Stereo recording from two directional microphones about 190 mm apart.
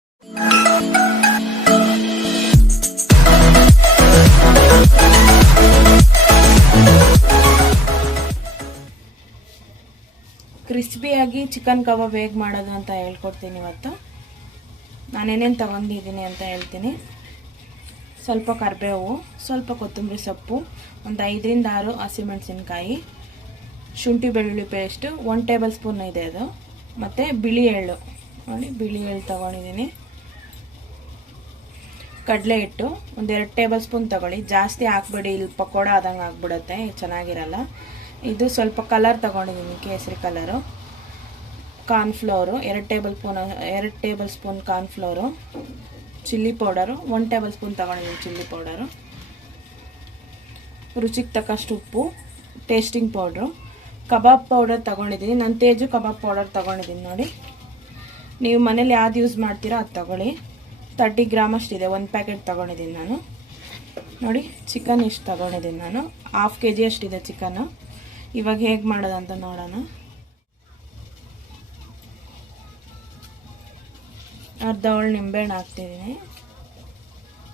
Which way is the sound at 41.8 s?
45° right (ahead or behind).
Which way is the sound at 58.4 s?
35° right (ahead or behind).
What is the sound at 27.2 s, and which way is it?
Speech, 45° right (ahead or behind).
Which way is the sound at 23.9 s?
45° right (ahead or behind).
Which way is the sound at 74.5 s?
50° right (ahead or behind).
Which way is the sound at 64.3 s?
35° right (ahead or behind).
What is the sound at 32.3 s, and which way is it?
Speech, 45° right (ahead or behind).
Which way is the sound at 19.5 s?
45° right (ahead or behind).